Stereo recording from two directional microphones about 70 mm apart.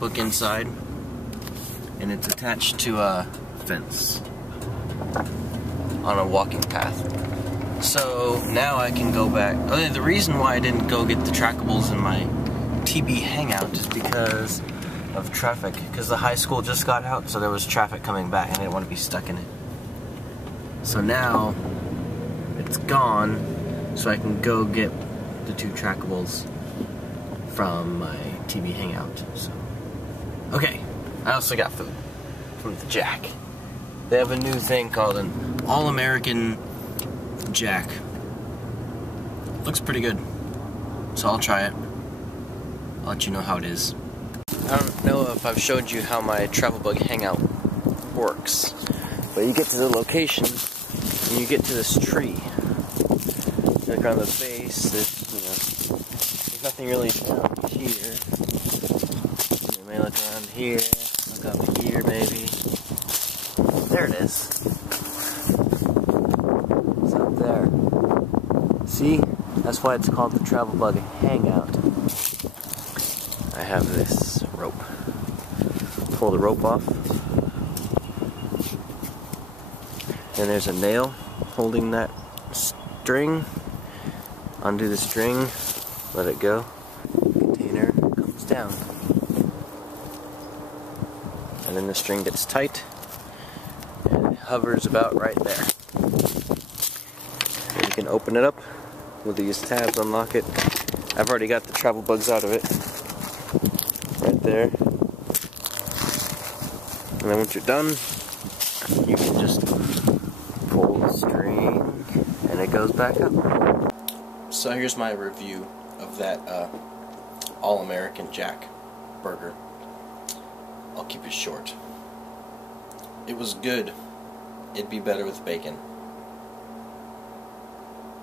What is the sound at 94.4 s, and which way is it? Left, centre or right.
Speech, centre.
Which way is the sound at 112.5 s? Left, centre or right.
Centre.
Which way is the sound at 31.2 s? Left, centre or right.
Centre.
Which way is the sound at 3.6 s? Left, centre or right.
Centre.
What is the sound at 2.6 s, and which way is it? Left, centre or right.
Speech, centre.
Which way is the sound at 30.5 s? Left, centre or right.
Left.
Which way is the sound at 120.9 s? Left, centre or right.
Centre.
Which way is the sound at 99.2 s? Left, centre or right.
Centre.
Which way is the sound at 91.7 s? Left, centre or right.
Centre.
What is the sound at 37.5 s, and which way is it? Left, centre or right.
Speech, centre.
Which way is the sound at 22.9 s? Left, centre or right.
Centre.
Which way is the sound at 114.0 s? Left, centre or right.
Centre.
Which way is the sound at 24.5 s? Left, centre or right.
Left.